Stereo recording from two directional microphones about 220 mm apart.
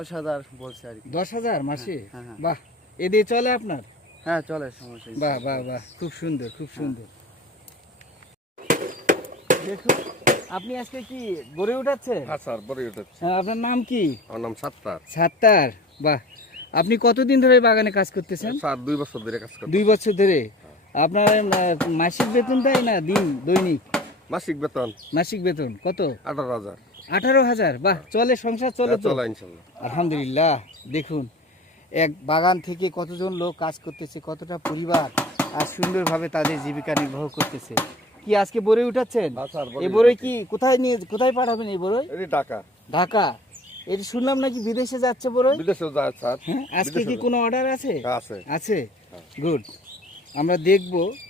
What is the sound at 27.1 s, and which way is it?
Speech, 45° left (ahead or behind).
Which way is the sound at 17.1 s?
45° left (ahead or behind).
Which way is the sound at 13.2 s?
30° left (ahead or behind).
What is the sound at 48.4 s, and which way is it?
Speech, 35° left (ahead or behind).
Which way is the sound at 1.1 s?
40° left (ahead or behind).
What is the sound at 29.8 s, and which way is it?
A man's voice, 30° left (ahead or behind).